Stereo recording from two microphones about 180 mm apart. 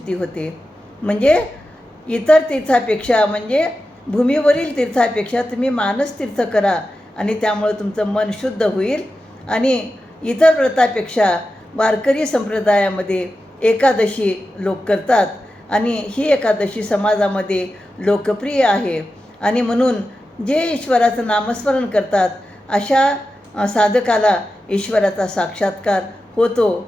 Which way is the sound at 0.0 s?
5° left (ahead or behind).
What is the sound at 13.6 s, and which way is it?
A woman's voice, 5° left (ahead or behind).